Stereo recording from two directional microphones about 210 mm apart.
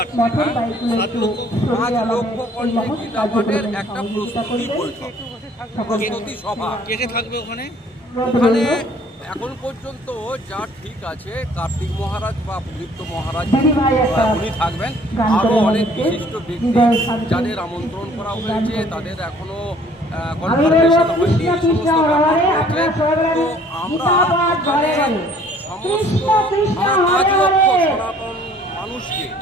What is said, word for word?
একটা প্রস্তুতি বৈঠক প্রস্তুতি সভা কে কে থাকবে ওখানে ওখানে এখন পর্যন্ত যা ঠিক আছে কার্তিক মহারাজ বা পুরীপ্ত মহারাজ উনি থাকবেন। আরও অনেক বিশিষ্ট ব্যক্তি যাদের আমন্ত্রণ করা হয়েছে তাদের এখনো কনফার্মেশন হয়নি, এই সমস্ত ব্যাপার হয়েছে। তো আমরা ওখানে সমস্ত পাঁচ লক্ষ সনাতন মানুষকে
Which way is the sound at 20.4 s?
5° left (ahead or behind).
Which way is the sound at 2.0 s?
10° left (ahead or behind).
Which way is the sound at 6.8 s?
45° left (ahead or behind).